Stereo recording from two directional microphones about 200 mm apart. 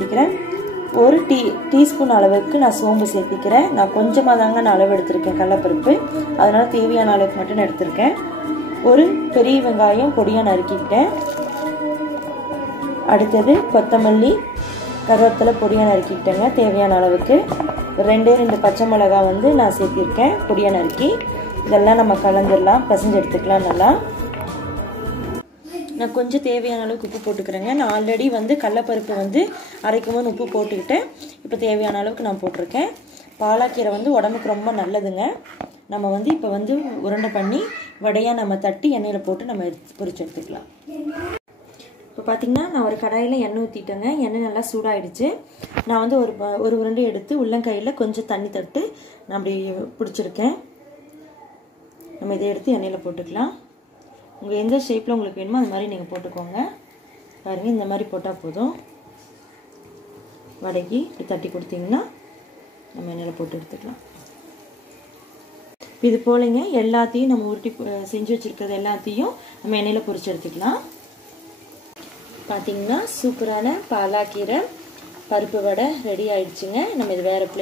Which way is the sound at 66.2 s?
25° left (ahead or behind).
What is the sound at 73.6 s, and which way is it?
Speech, 30° left (ahead or behind).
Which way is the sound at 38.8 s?
30° left (ahead or behind).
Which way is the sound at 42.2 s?
40° left (ahead or behind).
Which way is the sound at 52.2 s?
30° left (ahead or behind).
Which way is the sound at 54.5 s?
35° left (ahead or behind).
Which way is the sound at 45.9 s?
30° left (ahead or behind).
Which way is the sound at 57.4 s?
30° left (ahead or behind).